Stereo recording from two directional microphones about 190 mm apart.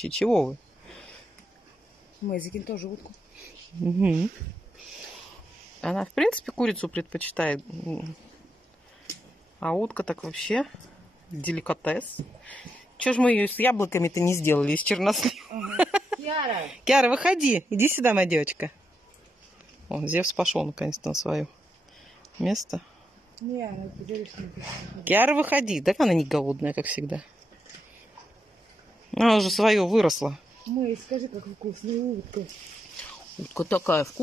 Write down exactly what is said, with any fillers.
Чего вы? Мэзикин тоже утку. Угу. Она, в принципе, курицу предпочитает. А утка так вообще деликатес. Чего ж мы ее с яблоками-то не сделали, из чернослива? Ага. Киара! Киара, выходи! Иди сюда, моя девочка. Вон, Зевс пошел наконец-то на свое место. Не, Киара, выходи. Так она не голодная, как всегда. Она уже свое выросла. Мэй, скажи, как вкусная утка. Утка такая вкусная.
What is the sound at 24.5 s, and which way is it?
Speech, 10° right (ahead or behind).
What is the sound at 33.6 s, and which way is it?
Speech, 10° left (ahead or behind).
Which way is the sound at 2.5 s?
65° left (ahead or behind).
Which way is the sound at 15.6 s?
5° right (ahead or behind).